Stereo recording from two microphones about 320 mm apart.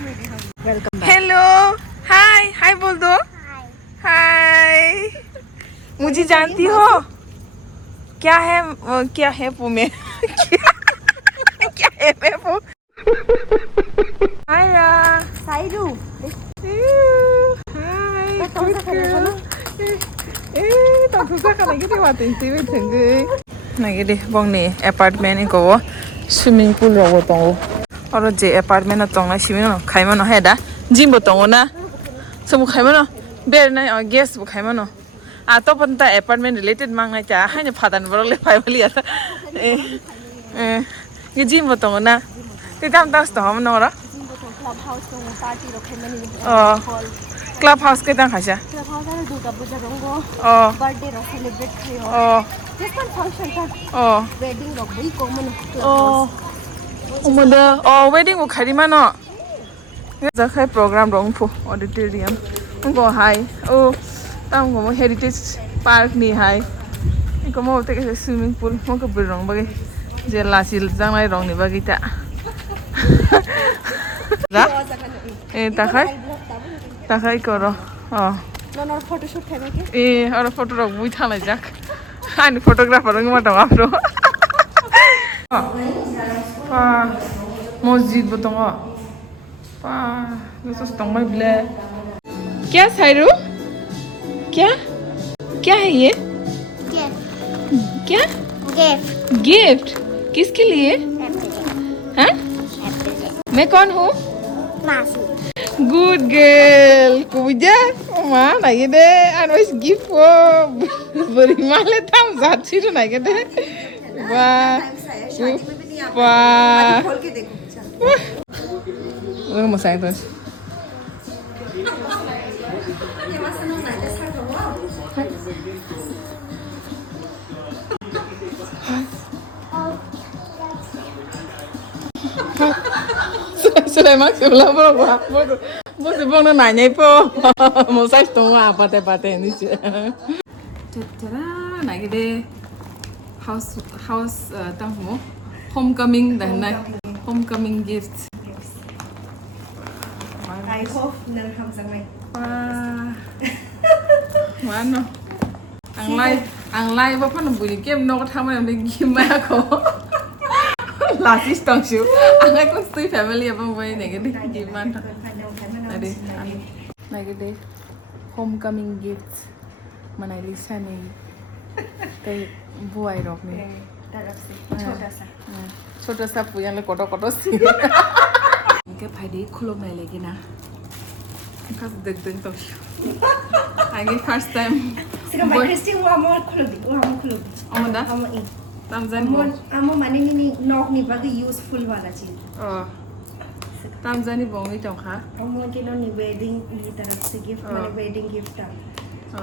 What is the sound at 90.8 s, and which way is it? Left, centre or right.
A woman's voice, centre.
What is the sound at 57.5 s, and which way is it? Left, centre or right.
Speech, right.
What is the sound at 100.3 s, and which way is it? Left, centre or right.
Music, centre.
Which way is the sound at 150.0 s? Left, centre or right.
Centre.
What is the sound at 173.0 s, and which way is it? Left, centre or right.
Speech, centre.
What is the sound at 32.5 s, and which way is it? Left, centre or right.
Speech, centre.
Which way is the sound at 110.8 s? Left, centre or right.
Centre.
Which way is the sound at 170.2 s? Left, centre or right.
Centre.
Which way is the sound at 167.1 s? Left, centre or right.
Centre.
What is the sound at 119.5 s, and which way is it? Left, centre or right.
Speech, centre.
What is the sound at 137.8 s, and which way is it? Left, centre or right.
A woman's voice, centre.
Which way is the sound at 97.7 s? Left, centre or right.
Centre.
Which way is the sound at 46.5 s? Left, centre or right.
Centre.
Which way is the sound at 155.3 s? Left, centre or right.
Centre.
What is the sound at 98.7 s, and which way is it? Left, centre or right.
A child's voice, centre.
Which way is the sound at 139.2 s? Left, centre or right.
Left.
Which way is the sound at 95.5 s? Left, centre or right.
Centre.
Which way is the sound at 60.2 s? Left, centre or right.
Centre.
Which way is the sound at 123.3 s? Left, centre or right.
Centre.